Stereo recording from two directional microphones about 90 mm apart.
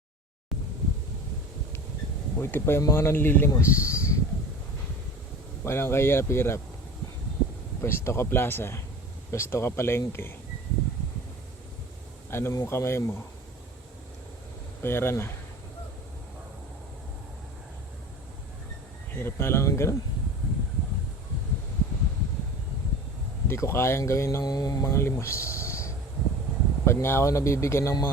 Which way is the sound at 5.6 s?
30° left (ahead or behind).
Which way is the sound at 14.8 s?
25° left (ahead or behind).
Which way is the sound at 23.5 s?
30° left (ahead or behind).